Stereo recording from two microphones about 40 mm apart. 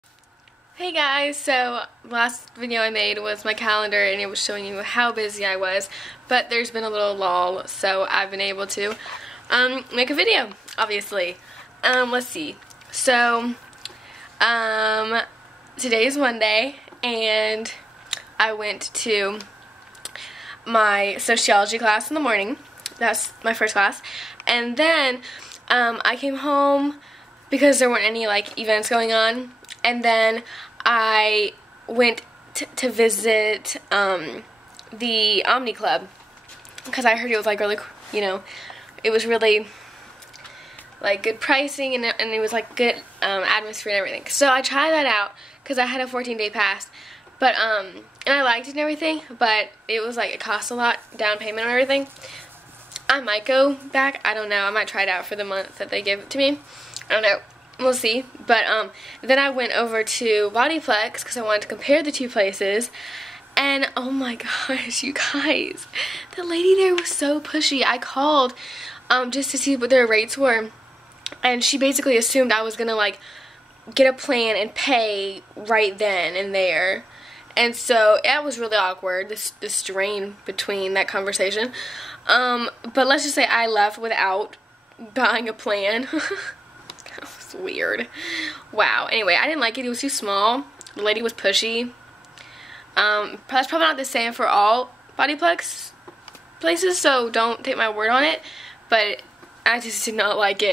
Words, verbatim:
Hey guys, so last video I made was my calendar and it was showing you how busy I was, but there's been a little lull, so I've been able to um, make a video, obviously. Um, let's see. So, um, today is Monday and I went to my sociology class in the morning. That's my first class. And then um, I came home because there weren't any like events going on. And then I went t to visit um, the Omni Club because I heard it was like really, you know, it was really like good pricing and, and it was like good um, atmosphere and everything. So I tried that out because I had a fourteen day pass, but um, and I liked it and everything, but it was like it cost a lot, down payment and everything. I might go back. I don't know. I might try it out for the month that they give it to me. I don't know. We'll see. But um, then I went over to Bodyplex because I wanted to compare the two places. And oh my gosh, you guys, the lady there was so pushy. I called um, just to see what their rates were. And she basically assumed I was going to like get a plan and pay right then and there. And so that was really awkward, this, this strain between that conversation. Um, but let's just say I left without buying a plan. That was weird. Wow. Anyway, I didn't like it. It was too small. The lady was pushy. Um, that's probably not the same for all Bodyplex places, so don't take my word on it. But I just did not like it.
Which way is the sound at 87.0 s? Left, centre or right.
Centre.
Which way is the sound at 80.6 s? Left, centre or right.
Centre.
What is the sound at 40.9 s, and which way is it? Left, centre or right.
Speech, centre.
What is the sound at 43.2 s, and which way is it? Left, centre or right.
A woman's voice, centre.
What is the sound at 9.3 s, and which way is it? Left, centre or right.
A woman's voice, centre.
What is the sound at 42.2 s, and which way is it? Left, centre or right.
Speech, right.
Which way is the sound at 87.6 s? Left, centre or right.
Centre.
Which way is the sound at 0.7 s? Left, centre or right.
Centre.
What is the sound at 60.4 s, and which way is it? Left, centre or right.
Speech, centre.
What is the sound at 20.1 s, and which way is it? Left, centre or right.
A woman's voice, centre.